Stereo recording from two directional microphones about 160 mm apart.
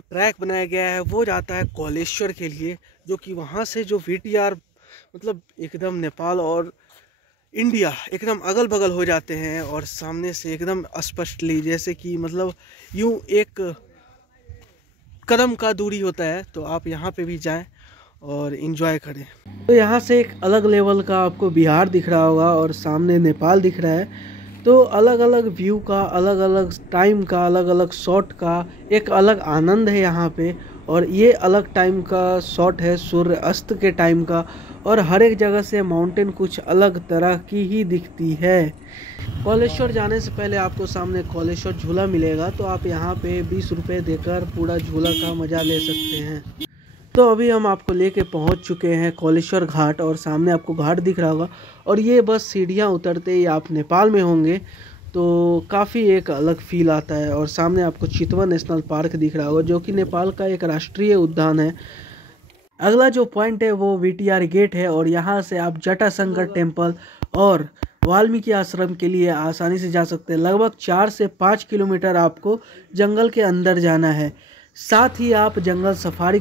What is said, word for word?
Track बनाया गया है वो जाता है कोलेश्वर के लिए, जो कि वहाँ से जो वी टी आर मतलब एकदम नेपाल और इंडिया एकदम अगल बगल हो जाते हैं और सामने से एकदम स्पष्टली, जैसे कि मतलब यूँ एक कदम का दूरी होता है। तो आप यहाँ पे भी जाएं और इन्जॉय करें। तो यहाँ से एक अलग लेवल का आपको बिहार दिख रहा होगा और सामने नेपाल दिख रहा है। तो अलग अलग व्यू का, अलग अलग टाइम का, अलग अलग शॉट का एक अलग आनंद है यहाँ पे। और ये अलग टाइम का शॉट है सूर्य अस्त के टाइम का, और हर एक जगह से माउंटेन कुछ अलग तरह की ही दिखती है। कोलेश्वर जाने से पहले आपको सामने कोलेश्वर झूला मिलेगा, तो आप यहाँ पे बीस रुपये देकर पूरा झूला का मज़ा ले सकते हैं। तो अभी हम आपको लेके पहुंच चुके हैं कोलेश्वर घाट, और सामने आपको घाट दिख रहा होगा और ये बस सीढ़ियां उतरते ही आप नेपाल में होंगे, तो काफ़ी एक अलग फील आता है। और सामने आपको चितवन नेशनल पार्क दिख रहा होगा, जो कि नेपाल का एक राष्ट्रीय उद्यान है। अगला जो पॉइंट है वो वी टी आर गेट है, और यहाँ से आप जटाशंकर टेम्पल और वाल्मीकि आश्रम के लिए आसानी से जा सकते हैं। लगभग चार से पाँच किलोमीटर आपको जंगल के अंदर जाना है। साथ ही आप जंगल सफारी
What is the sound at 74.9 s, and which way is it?
Speech, 35° right (ahead or behind).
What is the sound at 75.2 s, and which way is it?
Speech, 25° right (ahead or behind).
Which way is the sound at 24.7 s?
20° right (ahead or behind).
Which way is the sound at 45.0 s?
40° right (ahead or behind).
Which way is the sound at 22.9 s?
35° right (ahead or behind).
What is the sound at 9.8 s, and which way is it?
Speech, 10° left (ahead or behind).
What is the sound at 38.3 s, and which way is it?
Speech, 20° right (ahead or behind).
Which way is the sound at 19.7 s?
15° right (ahead or behind).